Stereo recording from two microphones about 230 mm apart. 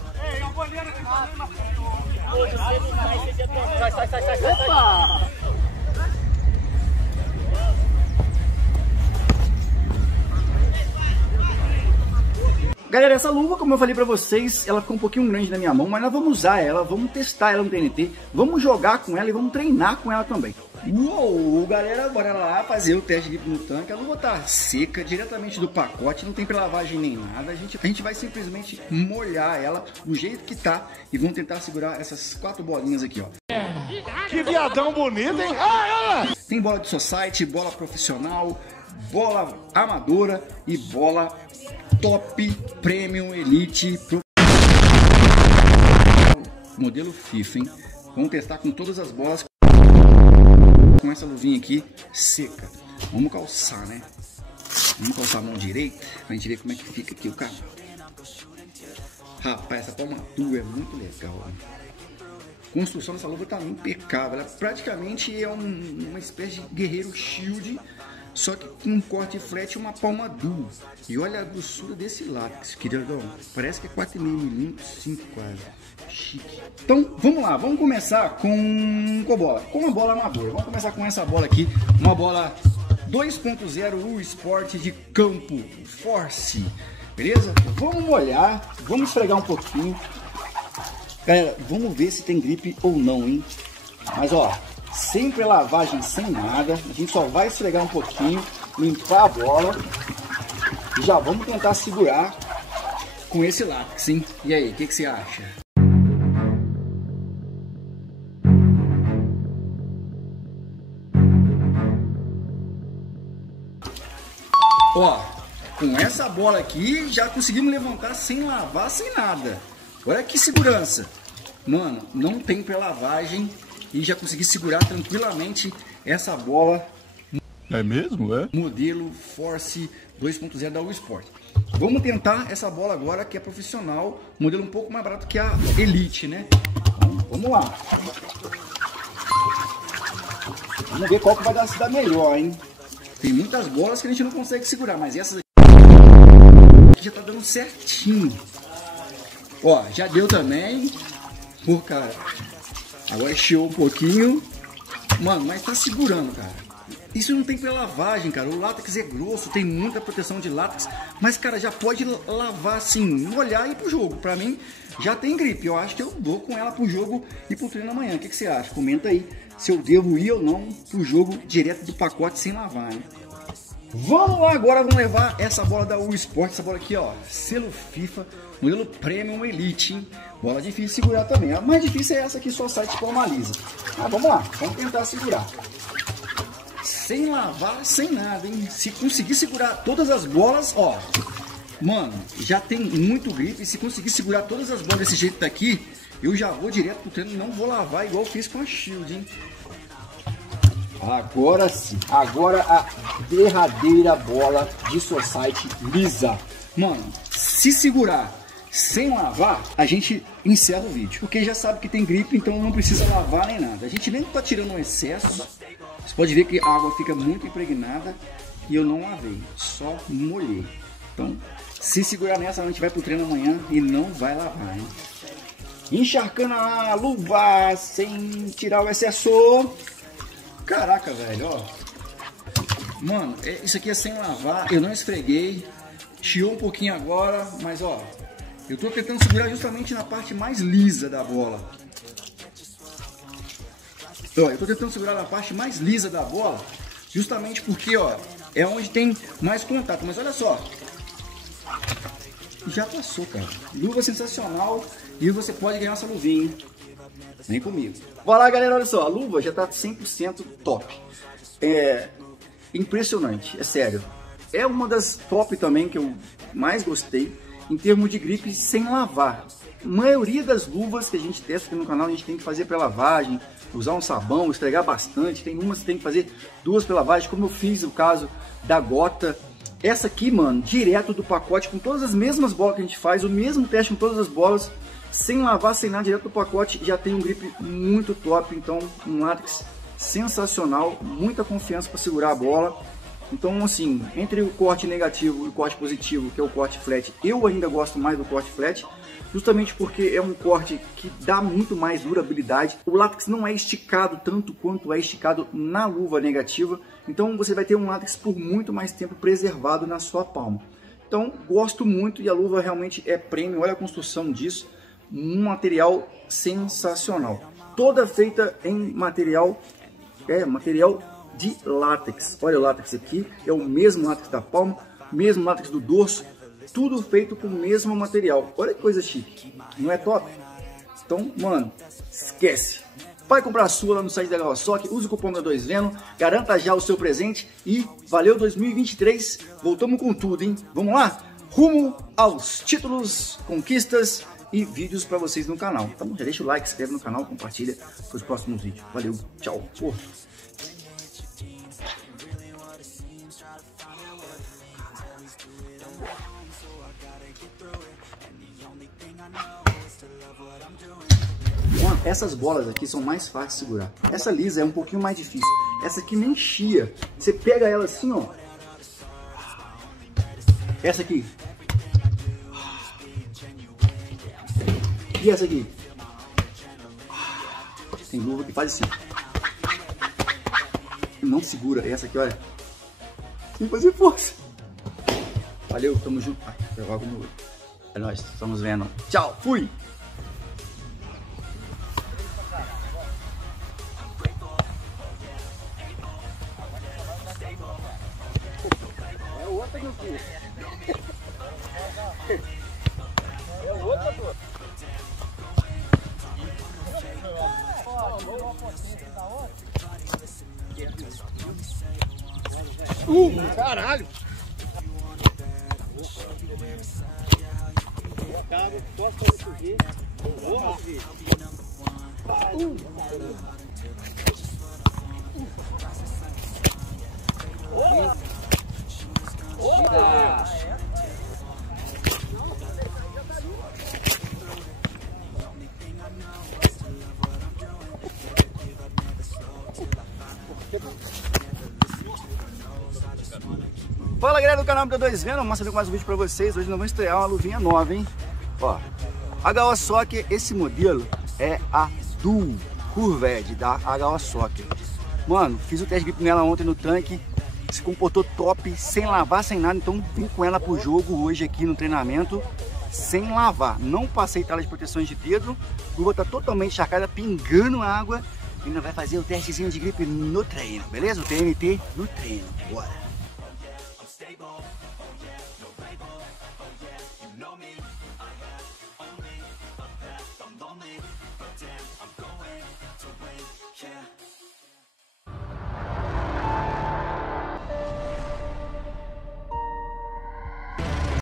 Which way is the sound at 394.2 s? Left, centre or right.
Centre.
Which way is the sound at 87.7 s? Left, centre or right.
Left.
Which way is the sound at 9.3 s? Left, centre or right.
Centre.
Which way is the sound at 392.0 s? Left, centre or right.
Left.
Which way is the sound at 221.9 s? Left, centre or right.
Left.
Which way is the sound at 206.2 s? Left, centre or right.
Left.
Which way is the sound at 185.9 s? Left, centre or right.
Centre.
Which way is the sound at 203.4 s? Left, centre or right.
Left.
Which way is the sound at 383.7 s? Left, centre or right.
Centre.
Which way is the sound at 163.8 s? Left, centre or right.
Left.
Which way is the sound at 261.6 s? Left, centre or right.
Centre.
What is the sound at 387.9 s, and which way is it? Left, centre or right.
Speech, centre.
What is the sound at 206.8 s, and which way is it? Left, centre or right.
Speech, left.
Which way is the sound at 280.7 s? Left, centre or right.
Centre.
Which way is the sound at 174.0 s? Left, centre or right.
Left.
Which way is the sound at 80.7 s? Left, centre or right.
Left.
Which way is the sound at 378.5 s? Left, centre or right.
Centre.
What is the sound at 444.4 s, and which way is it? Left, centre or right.
Speech, centre.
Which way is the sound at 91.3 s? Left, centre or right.
Left.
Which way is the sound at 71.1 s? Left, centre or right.
Left.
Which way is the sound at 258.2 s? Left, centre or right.
Centre.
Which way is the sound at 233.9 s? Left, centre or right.
Left.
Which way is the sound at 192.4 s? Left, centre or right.
Left.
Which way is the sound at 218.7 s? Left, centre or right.
Left.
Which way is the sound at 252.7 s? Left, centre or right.
Left.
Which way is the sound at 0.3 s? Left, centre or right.
Centre.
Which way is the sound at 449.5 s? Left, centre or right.
Centre.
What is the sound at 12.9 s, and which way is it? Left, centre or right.
A man's voice, centre.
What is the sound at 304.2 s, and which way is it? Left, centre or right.
A man's voice, centre.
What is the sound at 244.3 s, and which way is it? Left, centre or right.
Speech, left.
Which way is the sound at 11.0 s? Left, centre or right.
Left.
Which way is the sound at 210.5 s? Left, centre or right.
Left.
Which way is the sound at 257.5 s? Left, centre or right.
Left.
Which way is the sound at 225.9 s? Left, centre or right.
Left.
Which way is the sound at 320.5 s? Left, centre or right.
Centre.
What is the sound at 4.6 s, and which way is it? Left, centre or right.
Speech, centre.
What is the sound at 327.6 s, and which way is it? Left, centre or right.
A man's voice, centre.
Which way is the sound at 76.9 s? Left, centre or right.
Left.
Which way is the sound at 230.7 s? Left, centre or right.
Left.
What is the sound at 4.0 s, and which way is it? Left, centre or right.
A man's voice, centre.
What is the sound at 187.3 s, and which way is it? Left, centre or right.
Speech, left.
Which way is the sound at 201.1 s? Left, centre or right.
Left.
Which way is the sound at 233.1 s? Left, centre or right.
Left.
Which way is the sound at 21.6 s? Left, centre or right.
Left.